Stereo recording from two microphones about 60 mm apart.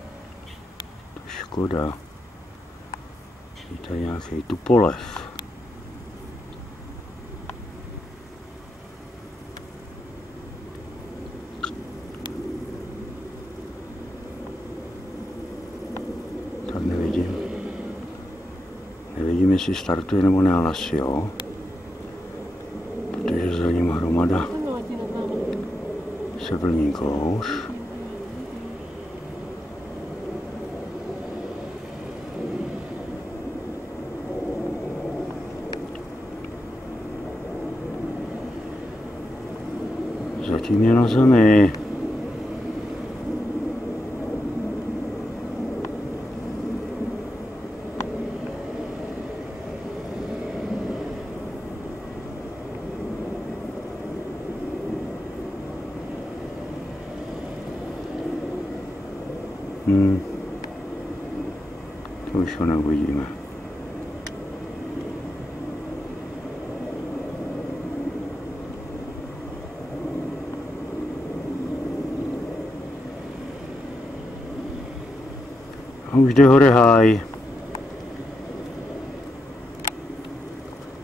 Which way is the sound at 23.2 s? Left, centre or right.
Centre.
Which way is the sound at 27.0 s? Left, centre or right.
Left.